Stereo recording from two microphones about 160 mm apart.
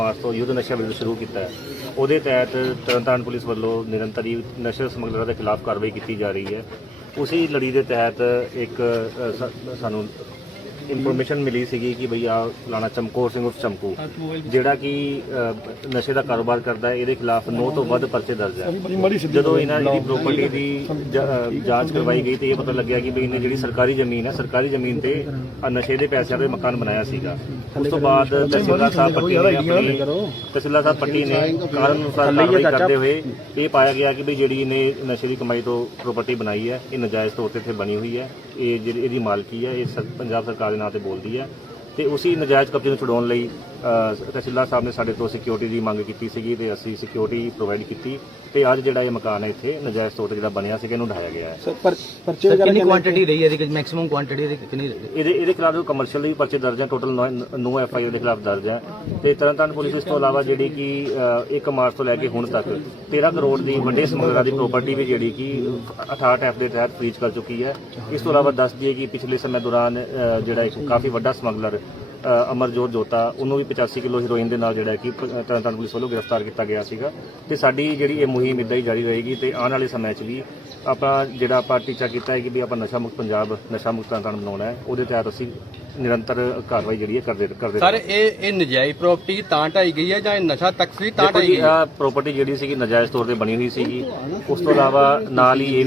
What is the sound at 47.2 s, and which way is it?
Speech, 25° left (ahead or behind).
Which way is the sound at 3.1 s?
20° left (ahead or behind).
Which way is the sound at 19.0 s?
10° left (ahead or behind).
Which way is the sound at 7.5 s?
20° left (ahead or behind).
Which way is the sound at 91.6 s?
15° left (ahead or behind).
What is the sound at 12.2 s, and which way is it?
Speech, 20° left (ahead or behind).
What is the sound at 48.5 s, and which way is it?
A man's voice, 25° left (ahead or behind).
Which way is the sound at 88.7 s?
25° right (ahead or behind).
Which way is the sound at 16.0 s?
20° left (ahead or behind).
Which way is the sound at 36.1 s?
25° left (ahead or behind).